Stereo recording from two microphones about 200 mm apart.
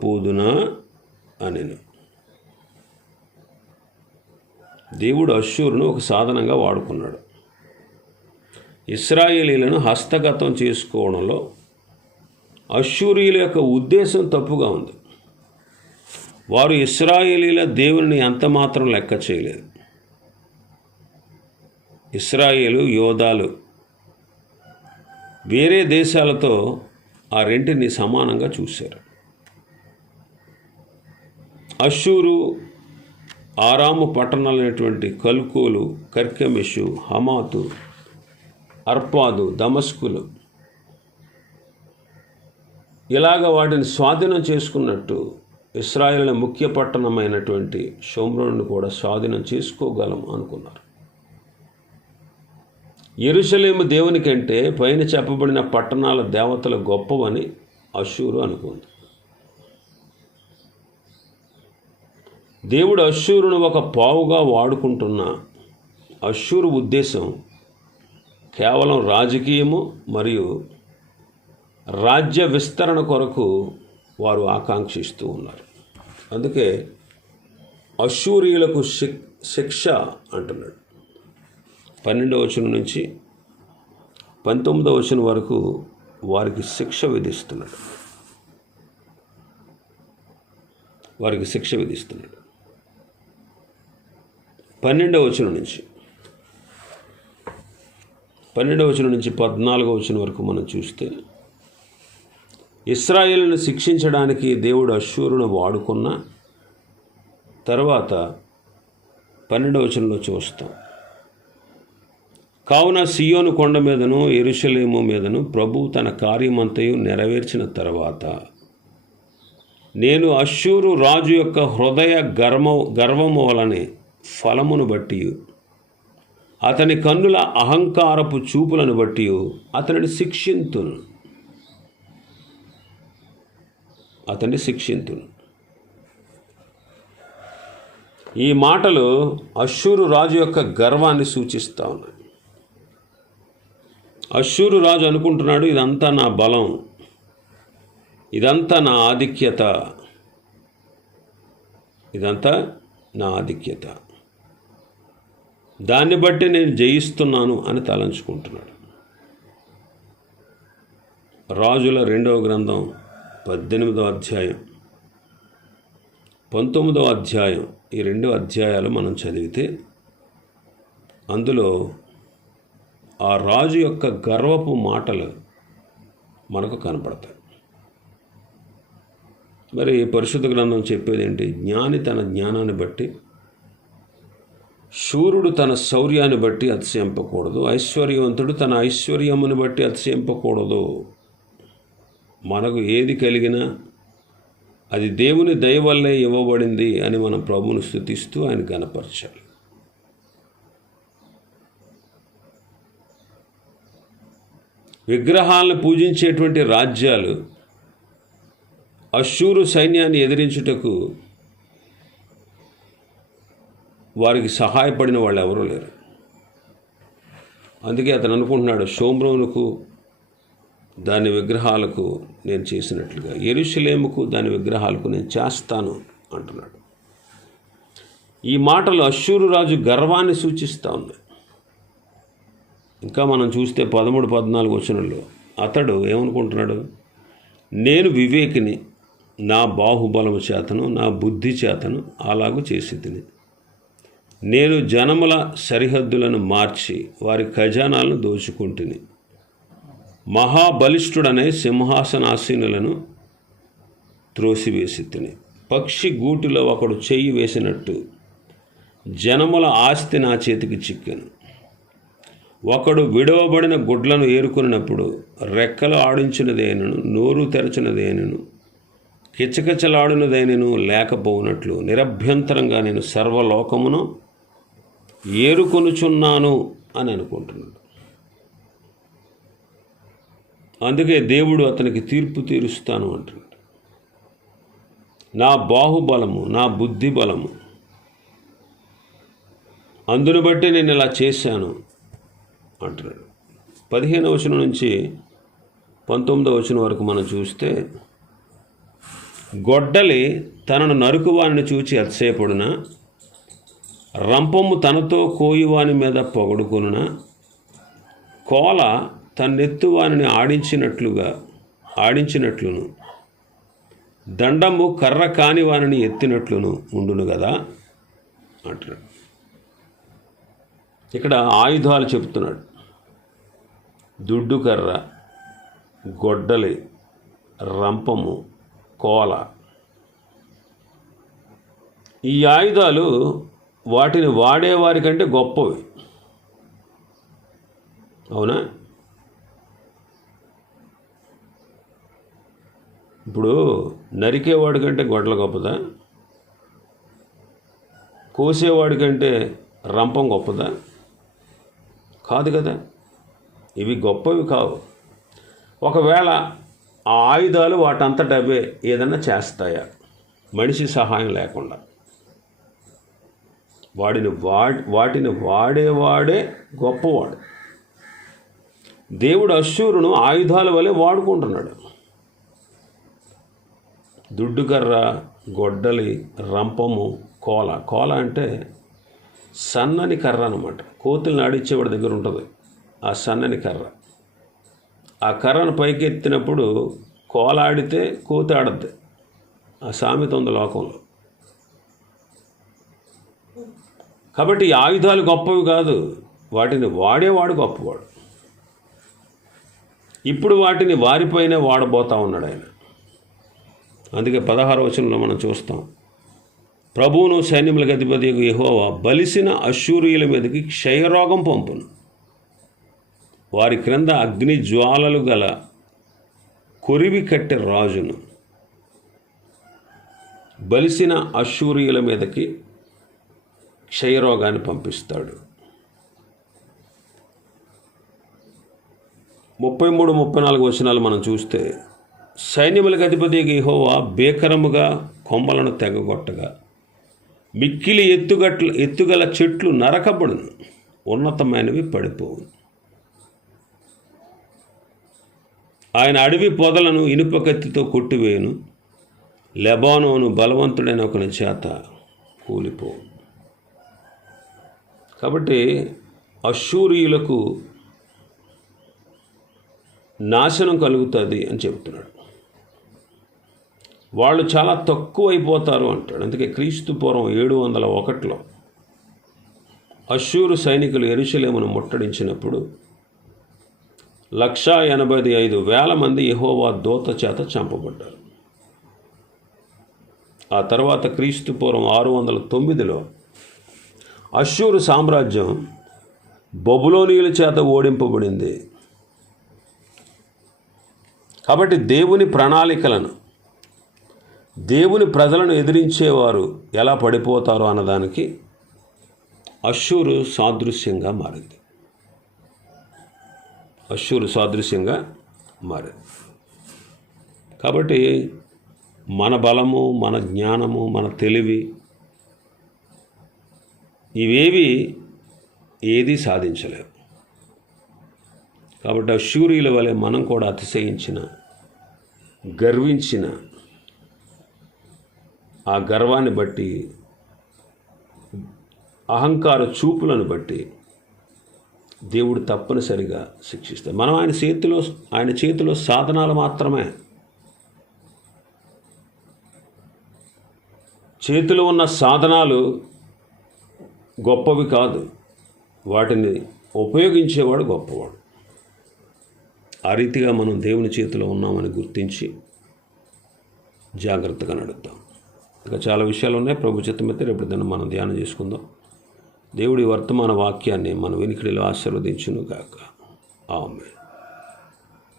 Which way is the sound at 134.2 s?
35° right (ahead or behind).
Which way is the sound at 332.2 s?
30° right (ahead or behind).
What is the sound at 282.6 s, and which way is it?
A man's voice, 35° right (ahead or behind).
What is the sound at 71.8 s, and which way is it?
Speech, 35° right (ahead or behind).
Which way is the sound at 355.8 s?
30° right (ahead or behind).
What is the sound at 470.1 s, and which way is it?
Speech, 35° right (ahead or behind).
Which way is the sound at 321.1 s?
35° right (ahead or behind).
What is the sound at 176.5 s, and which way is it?
Speech, 40° right (ahead or behind).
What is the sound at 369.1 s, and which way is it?
A man's voice, 35° right (ahead or behind).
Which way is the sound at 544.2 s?
30° right (ahead or behind).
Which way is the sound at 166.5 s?
45° right (ahead or behind).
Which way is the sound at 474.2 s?
35° right (ahead or behind).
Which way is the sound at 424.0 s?
40° right (ahead or behind).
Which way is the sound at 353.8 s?
30° right (ahead or behind).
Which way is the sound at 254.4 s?
40° right (ahead or behind).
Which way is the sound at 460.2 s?
35° right (ahead or behind).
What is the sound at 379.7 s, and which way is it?
Speech, 35° right (ahead or behind).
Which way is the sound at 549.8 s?
40° right (ahead or behind).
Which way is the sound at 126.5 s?
40° right (ahead or behind).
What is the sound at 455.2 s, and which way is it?
Speech, 35° right (ahead or behind).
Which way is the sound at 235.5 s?
40° right (ahead or behind).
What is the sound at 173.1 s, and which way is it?
Speech, 50° right (ahead or behind).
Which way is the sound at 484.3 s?
25° right (ahead or behind).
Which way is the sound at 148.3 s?
45° right (ahead or behind).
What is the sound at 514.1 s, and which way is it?
Speech, 45° right (ahead or behind).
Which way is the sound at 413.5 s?
40° right (ahead or behind).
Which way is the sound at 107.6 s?
30° right (ahead or behind).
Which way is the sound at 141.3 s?
40° right (ahead or behind).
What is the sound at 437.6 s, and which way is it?
A man's voice, 45° right (ahead or behind).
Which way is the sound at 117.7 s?
40° right (ahead or behind).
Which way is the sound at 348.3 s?
30° right (ahead or behind).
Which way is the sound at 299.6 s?
35° right (ahead or behind).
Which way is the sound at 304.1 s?
45° right (ahead or behind).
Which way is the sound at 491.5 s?
35° right (ahead or behind).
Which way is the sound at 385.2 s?
35° right (ahead or behind).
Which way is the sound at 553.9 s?
40° right (ahead or behind).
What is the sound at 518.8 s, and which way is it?
Speech, 45° right (ahead or behind).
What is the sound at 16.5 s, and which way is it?
A man's voice, 40° right (ahead or behind).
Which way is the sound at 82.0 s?
40° right (ahead or behind).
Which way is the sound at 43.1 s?
30° right (ahead or behind).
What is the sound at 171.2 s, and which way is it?
Speech, 50° right (ahead or behind).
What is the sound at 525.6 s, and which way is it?
Speech, 30° right (ahead or behind).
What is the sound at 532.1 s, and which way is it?
Speech, 30° right (ahead or behind).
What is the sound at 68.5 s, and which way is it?
A man's voice, 30° right (ahead or behind).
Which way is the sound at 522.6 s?
30° right (ahead or behind).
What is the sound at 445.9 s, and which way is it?
A man's voice, 45° right (ahead or behind).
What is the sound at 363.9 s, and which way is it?
A man's voice, 30° right (ahead or behind).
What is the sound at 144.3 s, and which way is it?
A man's voice, 45° right (ahead or behind).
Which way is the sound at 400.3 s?
35° right (ahead or behind).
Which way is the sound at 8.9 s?
35° right (ahead or behind).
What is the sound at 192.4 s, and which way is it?
A man's voice, 45° right (ahead or behind).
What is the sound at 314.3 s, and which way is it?
A man's voice, 40° right (ahead or behind).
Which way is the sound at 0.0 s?
45° right (ahead or behind).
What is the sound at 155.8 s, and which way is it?
A man's voice, 45° right (ahead or behind).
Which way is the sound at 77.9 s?
40° right (ahead or behind).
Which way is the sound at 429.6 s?
35° right (ahead or behind).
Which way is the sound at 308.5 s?
40° right (ahead or behind).